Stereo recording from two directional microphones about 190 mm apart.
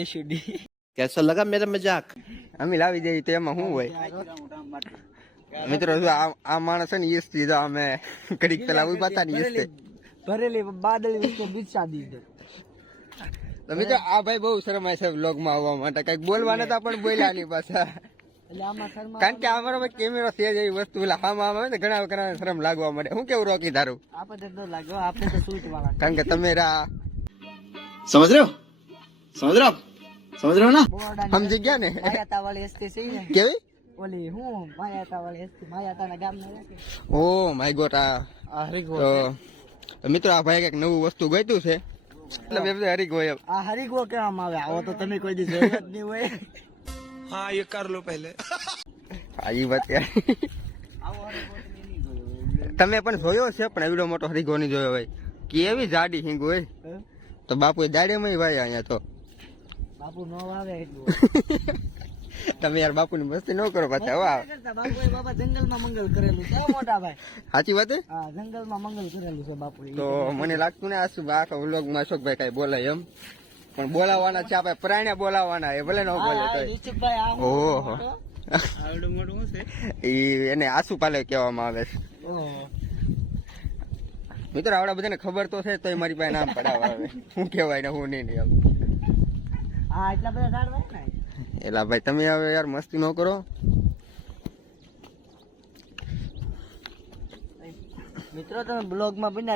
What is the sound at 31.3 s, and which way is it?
Speech, 20° left (ahead or behind).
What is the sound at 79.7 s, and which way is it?
Speech, 10° left (ahead or behind).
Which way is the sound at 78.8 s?
70° left (ahead or behind).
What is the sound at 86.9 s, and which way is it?
Speech, 10° right (ahead or behind).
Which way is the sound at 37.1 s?
20° left (ahead or behind).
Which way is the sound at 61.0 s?
20° left (ahead or behind).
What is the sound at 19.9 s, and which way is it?
Speech, 10° right (ahead or behind).